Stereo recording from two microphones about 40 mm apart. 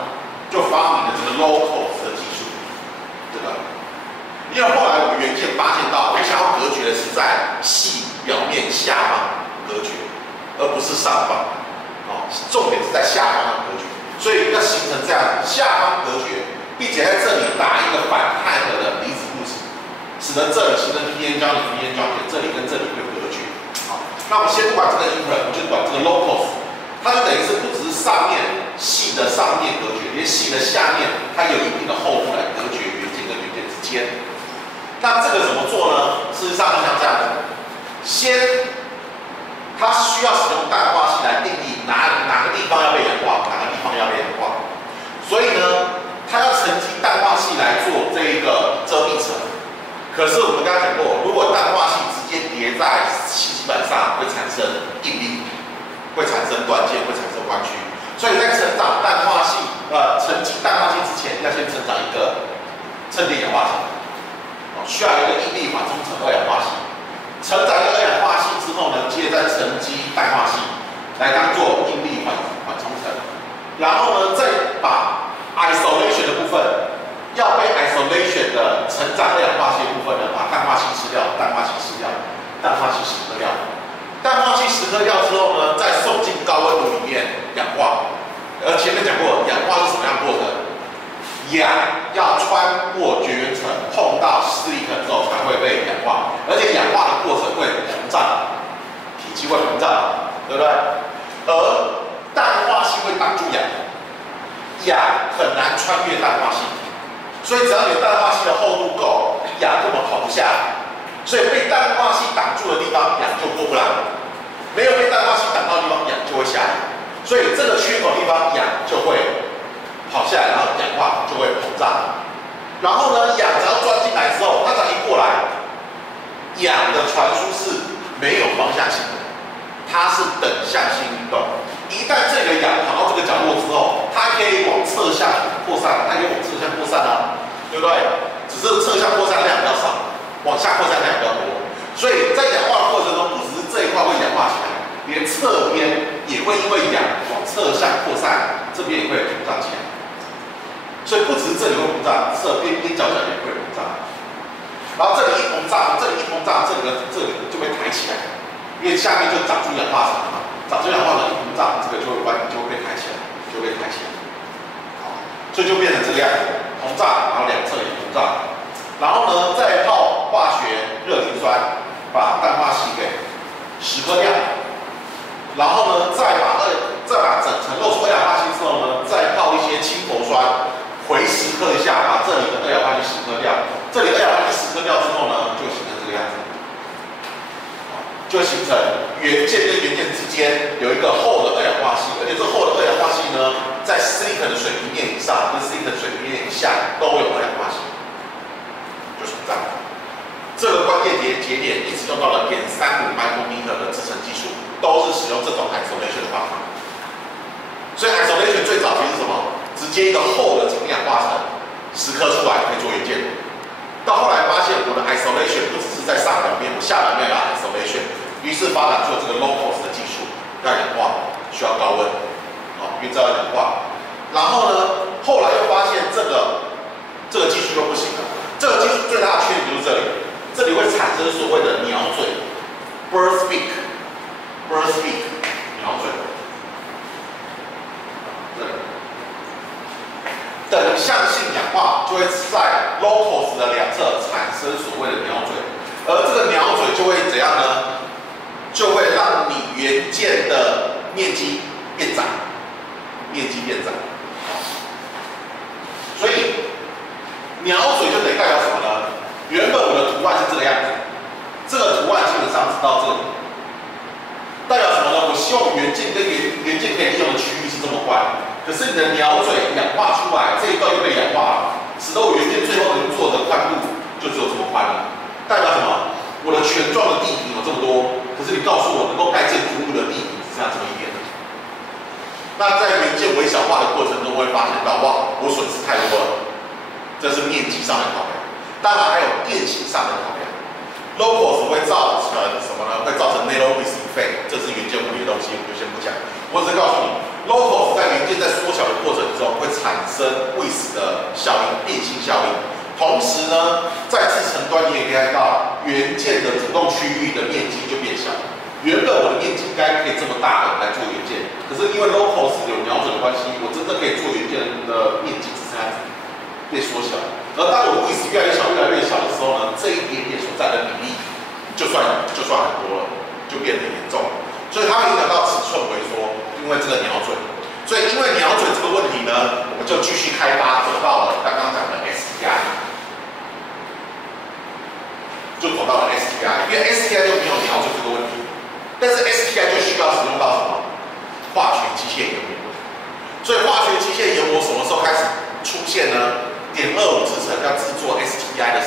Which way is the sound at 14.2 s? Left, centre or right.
Centre.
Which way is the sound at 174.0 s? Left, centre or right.
Centre.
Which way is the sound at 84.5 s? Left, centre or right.
Centre.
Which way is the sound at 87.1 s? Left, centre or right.
Centre.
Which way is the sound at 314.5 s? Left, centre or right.
Centre.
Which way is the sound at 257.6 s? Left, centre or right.
Right.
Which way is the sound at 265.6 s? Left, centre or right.
Centre.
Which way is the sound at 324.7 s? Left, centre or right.
Centre.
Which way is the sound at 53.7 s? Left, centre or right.
Centre.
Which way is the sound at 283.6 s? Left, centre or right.
Centre.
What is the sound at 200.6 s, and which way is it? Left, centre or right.
A man's voice, centre.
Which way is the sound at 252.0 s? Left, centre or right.
Centre.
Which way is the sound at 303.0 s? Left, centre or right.
Centre.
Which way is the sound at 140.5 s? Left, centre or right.
Centre.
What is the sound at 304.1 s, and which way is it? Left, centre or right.
A man's voice, centre.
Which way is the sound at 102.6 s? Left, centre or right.
Centre.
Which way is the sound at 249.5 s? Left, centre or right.
Centre.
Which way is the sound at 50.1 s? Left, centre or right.
Right.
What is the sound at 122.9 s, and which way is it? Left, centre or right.
Speech, centre.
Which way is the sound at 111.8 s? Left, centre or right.
Centre.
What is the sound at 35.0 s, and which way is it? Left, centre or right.
A man's voice, centre.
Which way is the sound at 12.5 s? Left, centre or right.
Right.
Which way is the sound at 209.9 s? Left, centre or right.
Centre.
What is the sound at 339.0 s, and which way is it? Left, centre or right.
Speech, centre.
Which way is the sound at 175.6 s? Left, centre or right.
Centre.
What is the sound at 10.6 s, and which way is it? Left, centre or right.
A man's voice, centre.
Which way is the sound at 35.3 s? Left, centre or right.
Centre.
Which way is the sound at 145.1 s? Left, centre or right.
Centre.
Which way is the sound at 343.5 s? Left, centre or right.
Centre.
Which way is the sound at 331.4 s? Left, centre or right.
Centre.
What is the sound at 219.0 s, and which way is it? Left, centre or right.
A man's voice, centre.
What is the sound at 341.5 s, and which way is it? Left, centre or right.
A man's voice, centre.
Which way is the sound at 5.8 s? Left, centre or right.
Centre.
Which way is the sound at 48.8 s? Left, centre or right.
Centre.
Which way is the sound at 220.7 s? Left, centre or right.
Centre.